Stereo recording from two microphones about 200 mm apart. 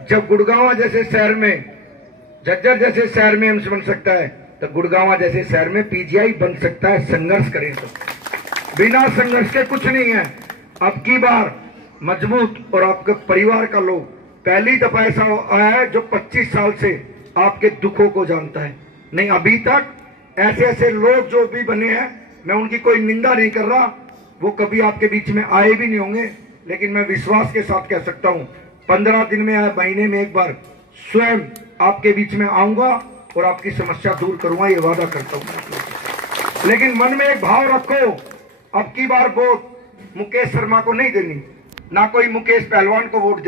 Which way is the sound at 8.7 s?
55° right (ahead or behind).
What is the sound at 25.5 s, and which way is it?
A man's voice, 40° right (ahead or behind).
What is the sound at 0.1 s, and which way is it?
A man's voice, 55° right (ahead or behind).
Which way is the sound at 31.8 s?
40° right (ahead or behind).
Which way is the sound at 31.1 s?
55° right (ahead or behind).